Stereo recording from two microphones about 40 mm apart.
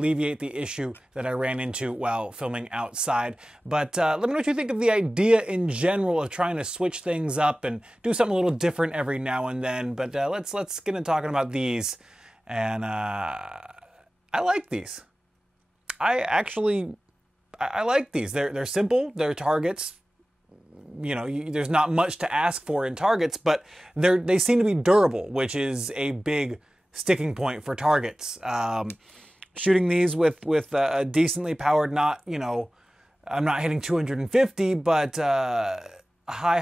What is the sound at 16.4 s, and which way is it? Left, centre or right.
Speech, right.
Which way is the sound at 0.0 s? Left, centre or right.
Right.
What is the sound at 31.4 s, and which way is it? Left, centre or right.
Speech, centre.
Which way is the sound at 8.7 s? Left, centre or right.
Right.